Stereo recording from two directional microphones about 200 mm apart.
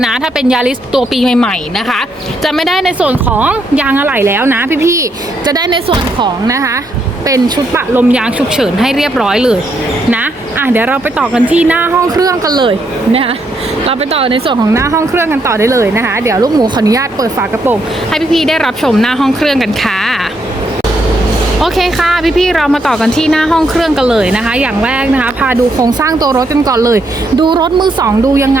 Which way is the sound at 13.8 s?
30° right (ahead or behind).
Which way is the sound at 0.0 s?
5° right (ahead or behind).